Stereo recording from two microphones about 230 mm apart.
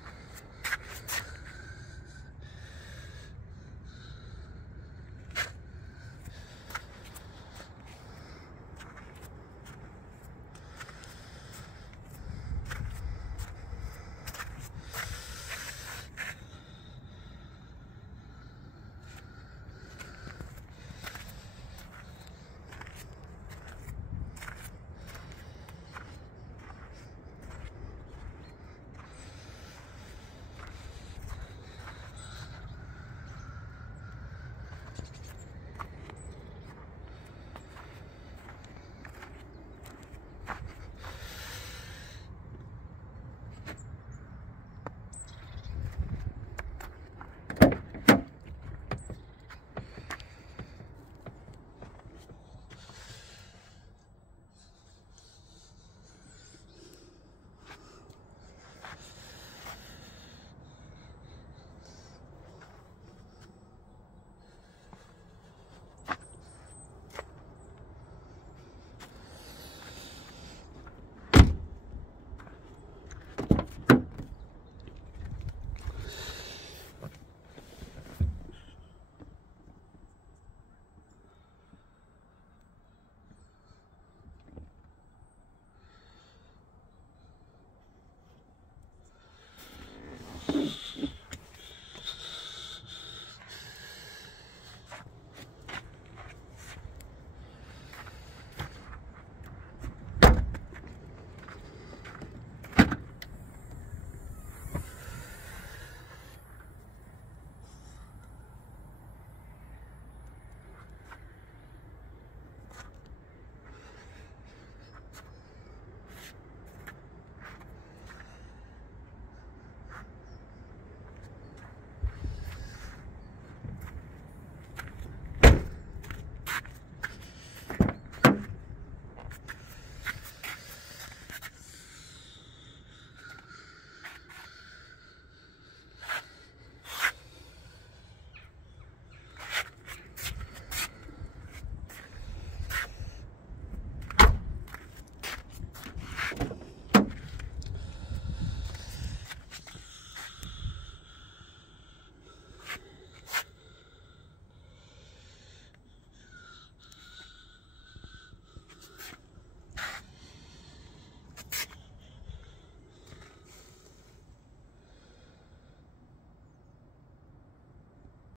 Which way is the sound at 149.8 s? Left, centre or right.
Centre.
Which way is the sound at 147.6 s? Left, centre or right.
Right.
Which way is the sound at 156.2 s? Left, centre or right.
Centre.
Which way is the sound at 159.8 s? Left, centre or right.
Centre.